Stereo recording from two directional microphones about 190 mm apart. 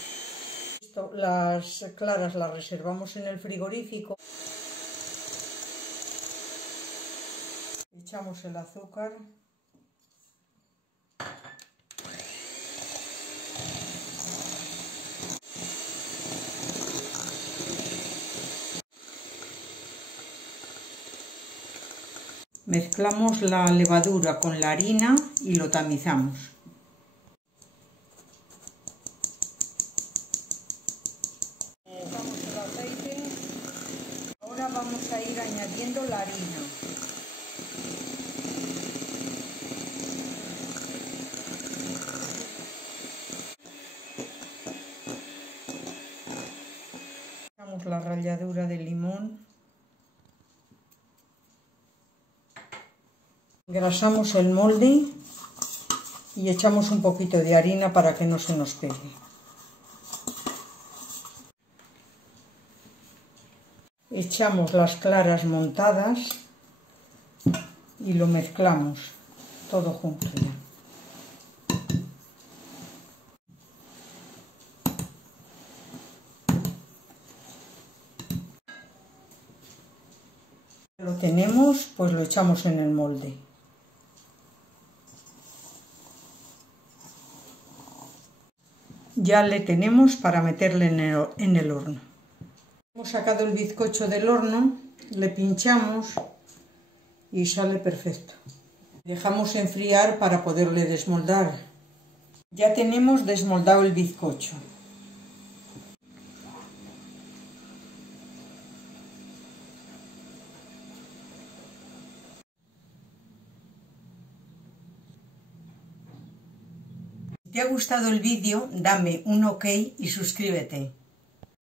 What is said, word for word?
Las claras las reservamos en el frigorífico. Echamos el azúcar. Mezclamos la levadura con la harina y lo tamizamos. Dejamos el aceite. Ahora vamos a ir añadiendo la harina. Echamos la ralladura de limón. Engrasamos el molde y echamos un poquito de harina para que no se nos pegue. Echamos las claras montadas y lo mezclamos todo junto ya. Lo tenemos, pues lo echamos en el molde. Ya le tenemos para meterle en el, en el horno. Hemos sacado el bizcocho del horno, le pinchamos y sale perfecto. Dejamos enfriar para poderle desmoldar. Ya tenemos desmoldado el bizcocho. Si te ha gustado el vídeo, dame un ok y suscríbete.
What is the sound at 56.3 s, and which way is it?
Speech, 25° left (ahead or behind).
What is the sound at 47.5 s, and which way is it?
Speech, 5° right (ahead or behind).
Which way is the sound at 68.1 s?
20° left (ahead or behind).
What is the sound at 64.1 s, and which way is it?
Speech, 25° left (ahead or behind).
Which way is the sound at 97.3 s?
20° right (ahead or behind).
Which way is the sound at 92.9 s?
20° right (ahead or behind).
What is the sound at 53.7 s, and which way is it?
Speech, 25° left (ahead or behind).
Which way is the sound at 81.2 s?
25° left (ahead or behind).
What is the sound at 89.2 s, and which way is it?
Speech, centre (ahead or behind).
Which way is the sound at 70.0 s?
20° left (ahead or behind).